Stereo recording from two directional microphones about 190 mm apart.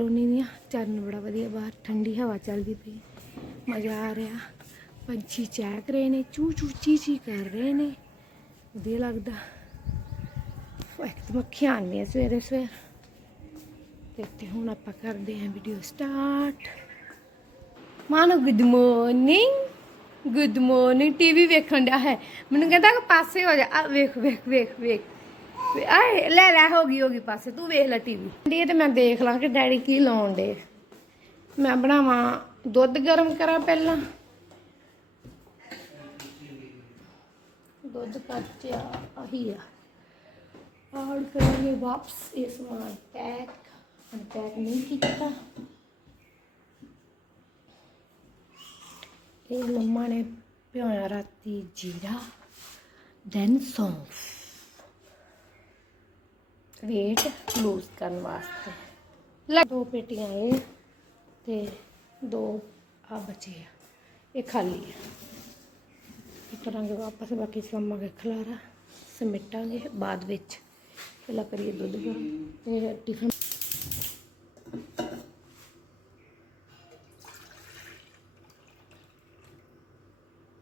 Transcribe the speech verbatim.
Colony ਦੀਆਂ ਚਰਨ ਬੜਾ ਵਧੀਆ, ਬਾਹਰ ਠੰਡੀ ਹਵਾ ਚੱਲਦੀ ਪਈ, ਮਜ਼ਾ ਆ ਰਿਹਾ। ਪੰਛੀ ਚਹਿਕ ਰਹੇ ਨੇ, ਚੂ ਚੂ ਚੀ ਚੀ ਕਰ ਰਹੇ ਨੇ, ਵਧੀਆ ਲੱਗਦਾ। ਇੱਕ ਤਾਂ ਮੱਖੀਆਂ ਆਉਂਦੀਆਂ ਸਵੇਰੇ ਸਵੇਰ। ਤੇ ਹੁਣ ਆਪਾਂ ਕਰਦੇ ਹਾਂ ਵੀਡੀਓ ਸਟਾਰਟ। ਮਾਨੋ good morning, good morning. TV ਵੇਖਣ ਡਿਆ ਹੈ, ਮੈਨੂੰ ਕਹਿੰਦਾ ਕਿ ਪਾਸੇ ਹੋ ਜਾ। ਆ ਵੇਖ ਵੇਖ ਵੇਖ ਵੇਖ ਆਏ ਲੈ ਲੈ, ਹੋ ਗਈ ਹੋ ਗਈ ਪਾਸੇ, ਤੂੰ ਵੇਖ ਲੈ ਟੀਵੀ। ਤੇ ਮੈਂ ਦੇਖ ਲਾਂ ਕਿ ਡੈਡੀ ਕੀ ਲਾਉਣ ਡੇ। ਮੈਂ ਬਣਾਵਾਂ ਦੁੱਧ ਗਰਮ ਕਰਾਂ, ਪਹਿਲਾਂ ਦੁੱਧ ਕੱਚਿਆ ਆਹੀ ਆ। और करेंगे वापस ये सामान पैक। पैक नहीं किया, ये मम्मा ने पिया राती जीरा दैन सौंफ वेट लूज करने वास्ते। दो पेटियां ये ते दो आ बचे, ये खाली है। करांगे वापस बाकी मम्मा के खिलारा समेटांगे बाद विच। पहला करिए दूध गरम ते टिफिन।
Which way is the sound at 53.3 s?
5° right (ahead or behind).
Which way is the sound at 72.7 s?
20° left (ahead or behind).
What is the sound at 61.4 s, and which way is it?
Speech, centre (ahead or behind).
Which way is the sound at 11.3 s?
Centre (ahead or behind).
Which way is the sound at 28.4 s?
5° right (ahead or behind).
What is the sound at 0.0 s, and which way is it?
Speech, 5° right (ahead or behind).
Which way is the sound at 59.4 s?
Centre (ahead or behind).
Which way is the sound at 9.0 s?
10° right (ahead or behind).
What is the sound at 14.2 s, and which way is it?
Speech, centre (ahead or behind).